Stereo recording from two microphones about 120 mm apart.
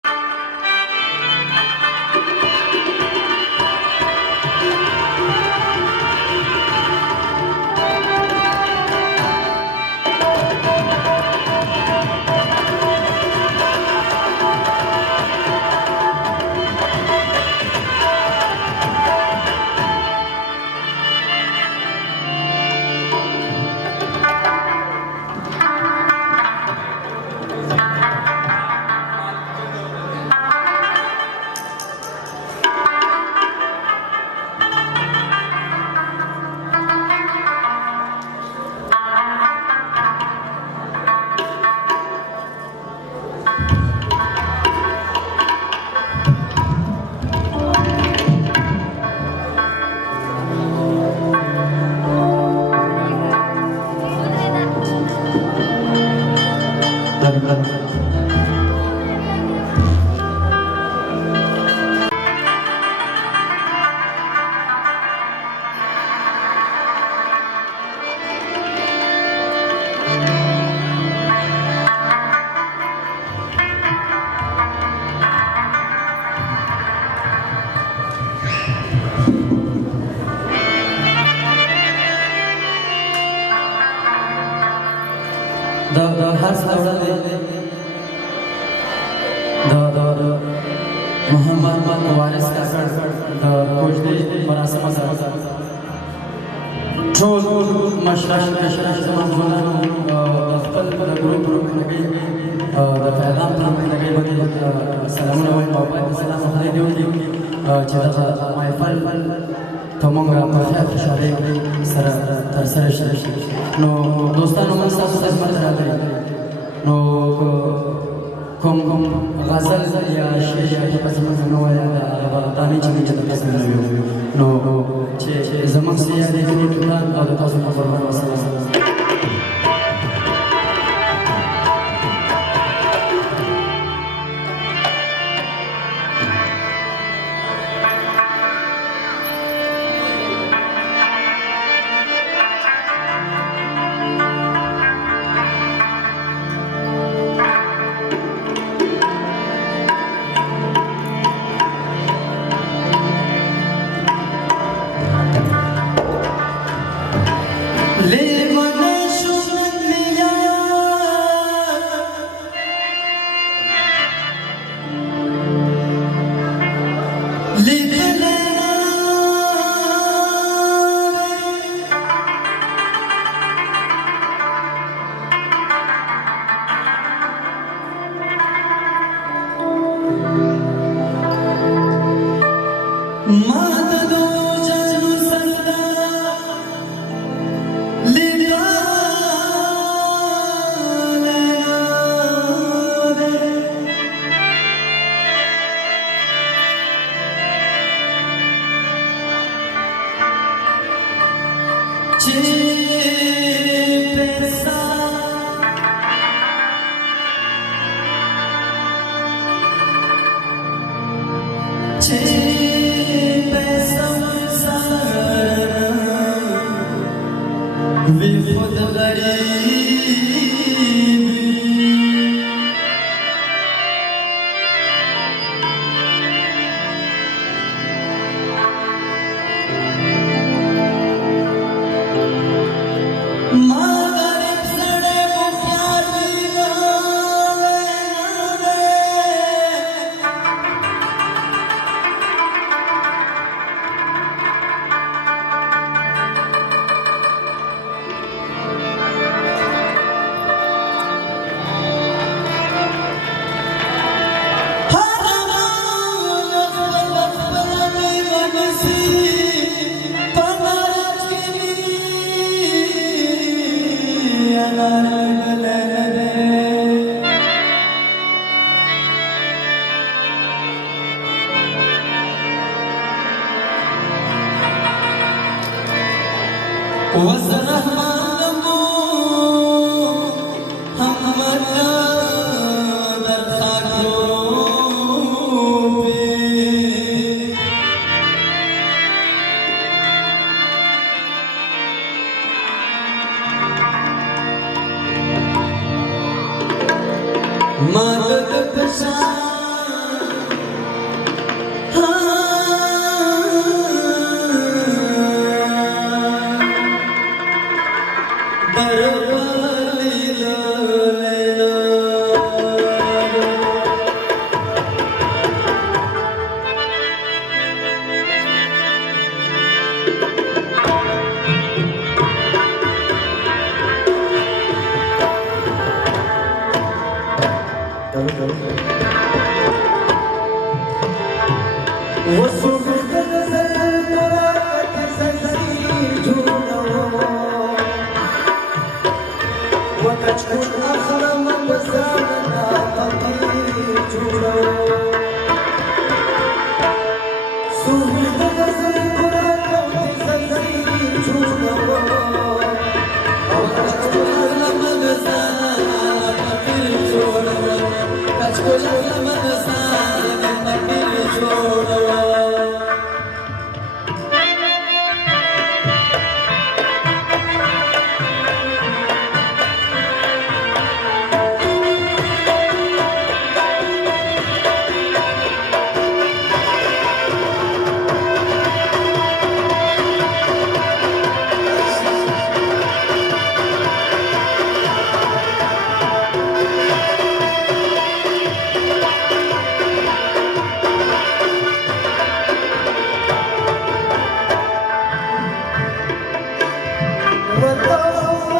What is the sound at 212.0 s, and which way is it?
Music, 15° right (ahead or behind).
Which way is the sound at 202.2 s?
15° right (ahead or behind).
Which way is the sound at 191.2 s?
15° right (ahead or behind).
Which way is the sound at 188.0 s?
15° right (ahead or behind).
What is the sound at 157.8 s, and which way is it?
Music, 20° right (ahead or behind).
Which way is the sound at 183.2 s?
15° right (ahead or behind).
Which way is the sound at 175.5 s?
15° right (ahead or behind).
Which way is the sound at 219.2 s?
15° right (ahead or behind).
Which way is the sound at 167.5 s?
15° right (ahead or behind).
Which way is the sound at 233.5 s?
15° right (ahead or behind).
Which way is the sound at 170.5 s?
15° right (ahead or behind).